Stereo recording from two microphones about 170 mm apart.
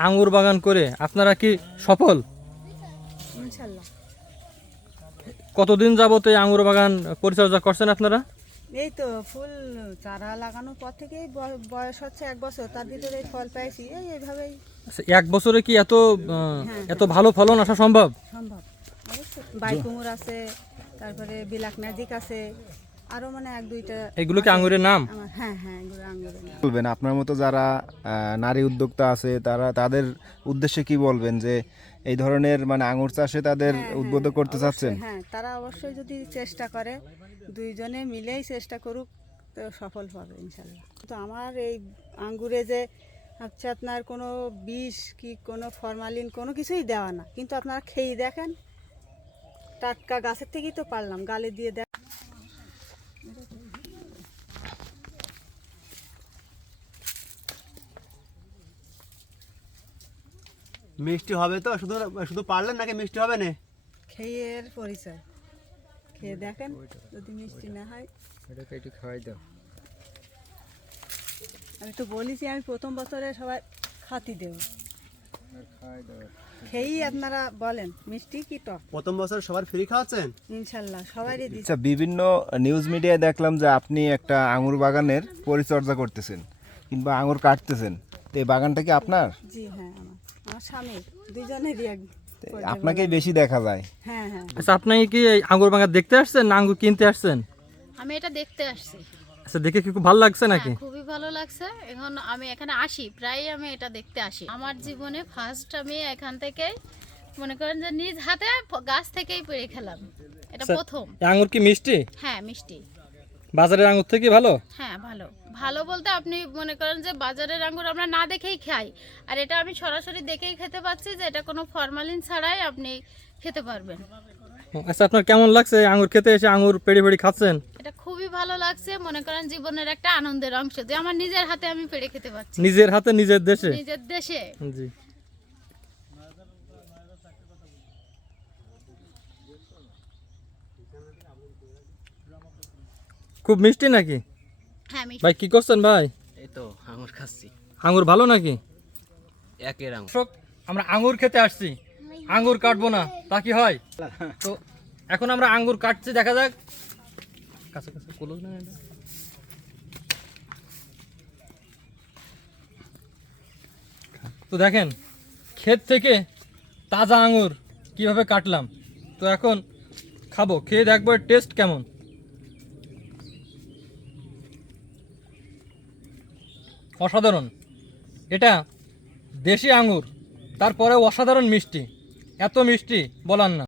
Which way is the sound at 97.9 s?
Centre (ahead or behind).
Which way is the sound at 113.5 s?
45° left (ahead or behind).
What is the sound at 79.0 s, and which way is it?
Speech, 20° left (ahead or behind).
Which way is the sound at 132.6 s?
15° left (ahead or behind).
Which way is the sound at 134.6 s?
20° left (ahead or behind).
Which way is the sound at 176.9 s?
25° left (ahead or behind).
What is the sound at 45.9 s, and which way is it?
Speech, 20° left (ahead or behind).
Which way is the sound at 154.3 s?
15° left (ahead or behind).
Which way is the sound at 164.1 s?
25° left (ahead or behind).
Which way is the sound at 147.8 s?
30° left (ahead or behind).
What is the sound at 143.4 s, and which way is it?
Speech, 15° left (ahead or behind).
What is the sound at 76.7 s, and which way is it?
Speech, 10° left (ahead or behind).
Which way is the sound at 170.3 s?
25° left (ahead or behind).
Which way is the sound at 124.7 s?
25° left (ahead or behind).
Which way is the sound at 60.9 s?
10° left (ahead or behind).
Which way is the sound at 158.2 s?
5° right (ahead or behind).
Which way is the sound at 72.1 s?
10° right (ahead or behind).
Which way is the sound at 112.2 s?
5° left (ahead or behind).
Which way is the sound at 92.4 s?
20° left (ahead or behind).